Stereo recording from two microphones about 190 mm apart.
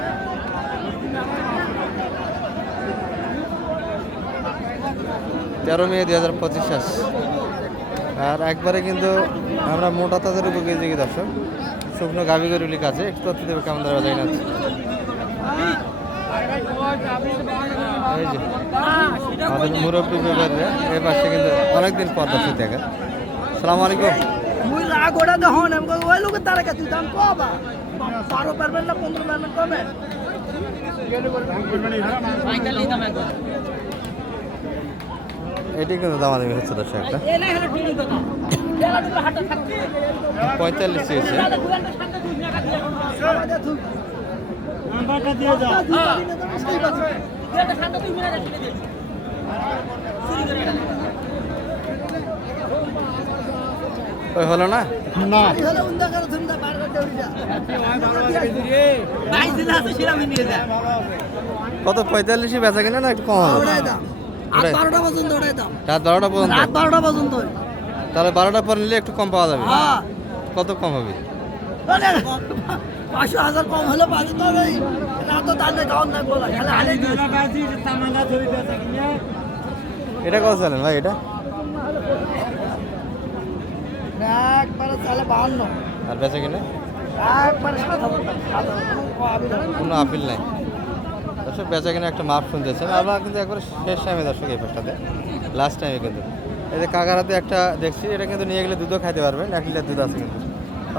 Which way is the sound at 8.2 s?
5° right (ahead or behind).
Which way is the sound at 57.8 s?
60° left (ahead or behind).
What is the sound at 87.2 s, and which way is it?
Speech, 25° left (ahead or behind).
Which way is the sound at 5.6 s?
5° right (ahead or behind).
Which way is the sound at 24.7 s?
Centre (ahead or behind).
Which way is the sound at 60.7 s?
45° left (ahead or behind).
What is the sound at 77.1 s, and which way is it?
Speech, 55° right (ahead or behind).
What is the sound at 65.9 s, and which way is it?
Speech, centre (ahead or behind).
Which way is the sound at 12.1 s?
10° right (ahead or behind).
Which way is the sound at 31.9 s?
15° right (ahead or behind).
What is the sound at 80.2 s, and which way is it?
Speech, 10° right (ahead or behind).